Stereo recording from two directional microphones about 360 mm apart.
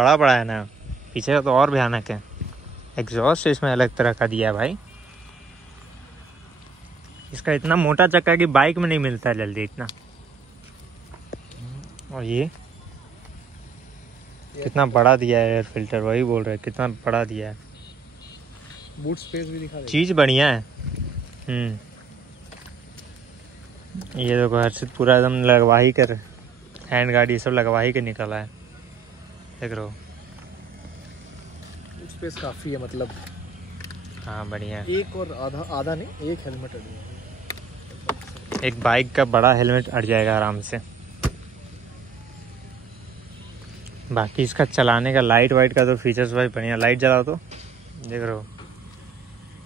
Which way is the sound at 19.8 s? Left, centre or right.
Centre.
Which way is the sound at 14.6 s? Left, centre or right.
Centre.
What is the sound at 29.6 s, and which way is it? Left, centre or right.
Speech, centre.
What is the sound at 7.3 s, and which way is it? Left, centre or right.
Speech, centre.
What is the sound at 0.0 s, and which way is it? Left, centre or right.
Speech, centre.